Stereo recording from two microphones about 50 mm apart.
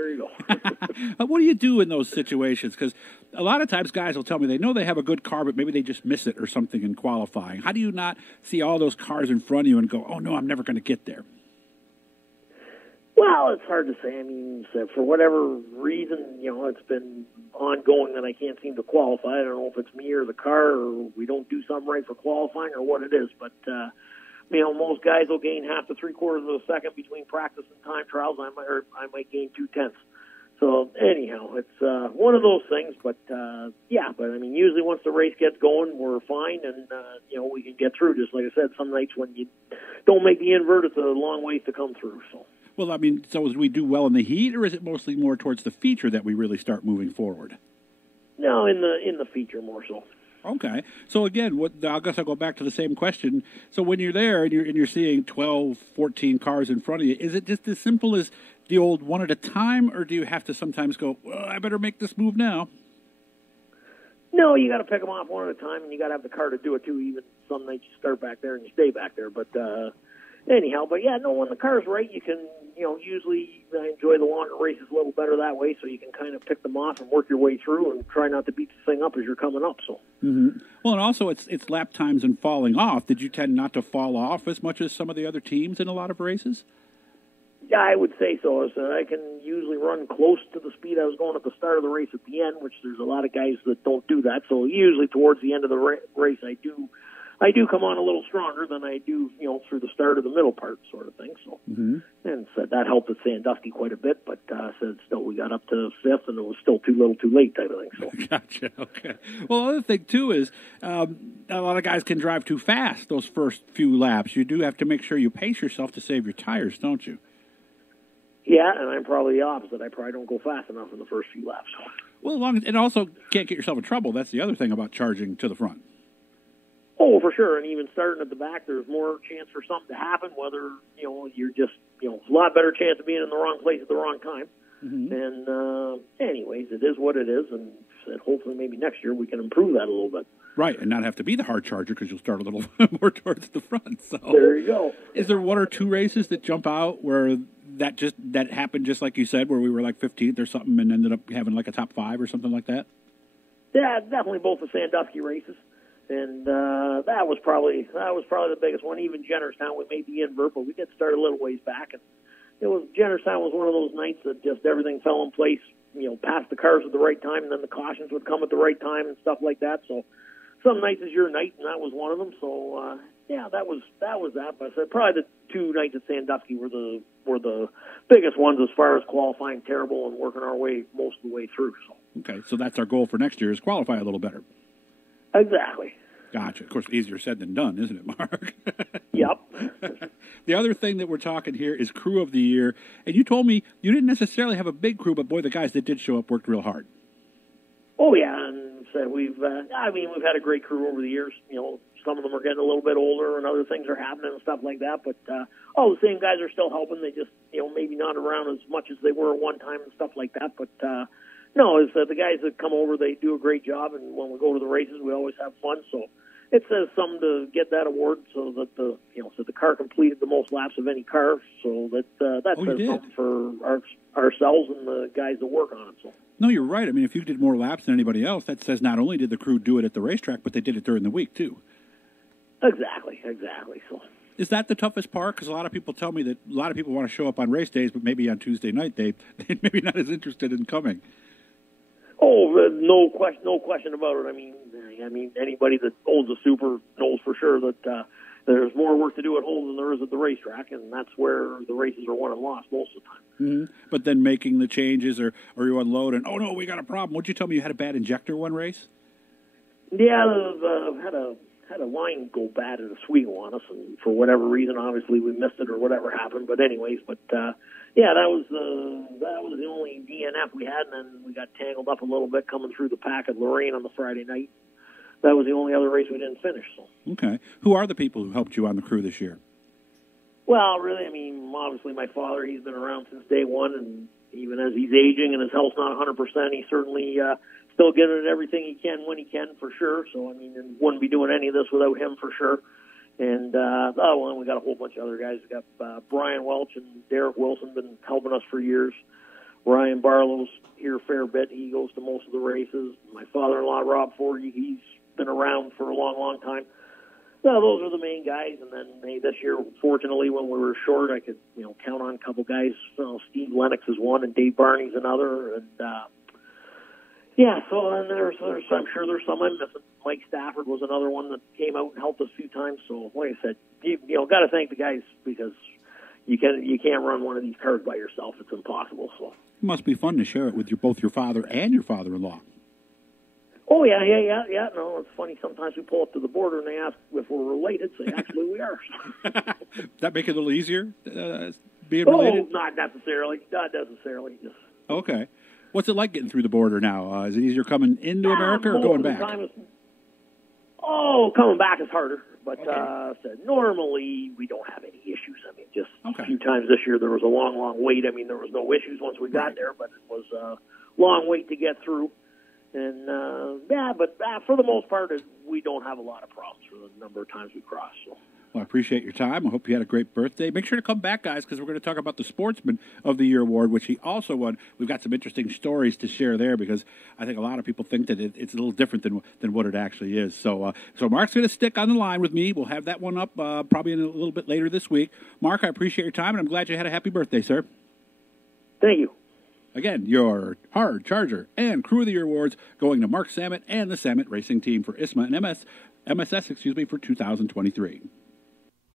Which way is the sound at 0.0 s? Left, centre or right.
Left.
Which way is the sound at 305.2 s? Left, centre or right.
Left.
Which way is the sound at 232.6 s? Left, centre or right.
Left.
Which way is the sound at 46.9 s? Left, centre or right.
Left.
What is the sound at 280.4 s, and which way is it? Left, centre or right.
A man's voice, left.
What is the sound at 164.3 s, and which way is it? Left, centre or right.
A man's voice, left.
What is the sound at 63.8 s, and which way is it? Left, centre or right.
Speech, left.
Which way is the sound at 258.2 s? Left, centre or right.
Left.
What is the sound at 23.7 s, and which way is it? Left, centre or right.
Speech, left.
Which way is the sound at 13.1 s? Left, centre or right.
Left.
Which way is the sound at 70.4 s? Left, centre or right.
Left.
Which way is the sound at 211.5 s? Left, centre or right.
Left.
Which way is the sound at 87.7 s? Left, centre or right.
Left.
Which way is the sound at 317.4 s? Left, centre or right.
Left.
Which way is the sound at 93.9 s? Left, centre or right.
Left.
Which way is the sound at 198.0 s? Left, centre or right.
Left.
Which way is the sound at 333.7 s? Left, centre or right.
Left.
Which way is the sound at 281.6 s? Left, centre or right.
Left.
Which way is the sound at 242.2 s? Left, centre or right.
Left.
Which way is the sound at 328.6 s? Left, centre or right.
Left.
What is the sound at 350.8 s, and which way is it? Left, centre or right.
Speech, left.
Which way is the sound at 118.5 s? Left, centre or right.
Left.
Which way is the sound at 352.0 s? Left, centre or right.
Left.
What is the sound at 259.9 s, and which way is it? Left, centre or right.
A man's voice, left.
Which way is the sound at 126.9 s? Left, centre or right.
Left.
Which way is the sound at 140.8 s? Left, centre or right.
Left.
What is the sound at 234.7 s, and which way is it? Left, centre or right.
A man's voice, left.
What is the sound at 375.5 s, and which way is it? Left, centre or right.
Speech, left.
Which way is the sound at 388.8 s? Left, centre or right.
Left.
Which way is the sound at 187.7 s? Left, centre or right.
Left.